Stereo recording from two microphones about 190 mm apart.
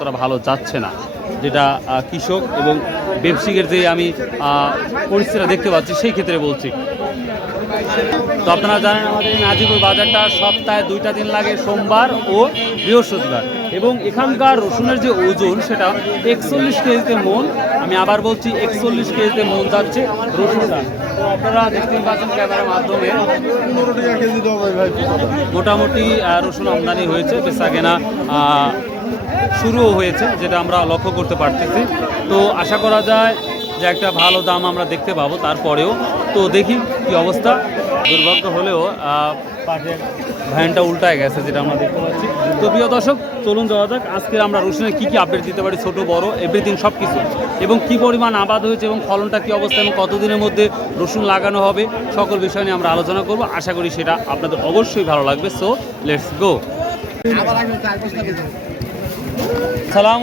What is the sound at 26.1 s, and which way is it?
Speech, centre (ahead or behind).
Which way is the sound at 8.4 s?
Centre (ahead or behind).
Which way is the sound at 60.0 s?
Centre (ahead or behind).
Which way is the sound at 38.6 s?
5° left (ahead or behind).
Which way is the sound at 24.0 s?
65° left (ahead or behind).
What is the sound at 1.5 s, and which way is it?
Speech, centre (ahead or behind).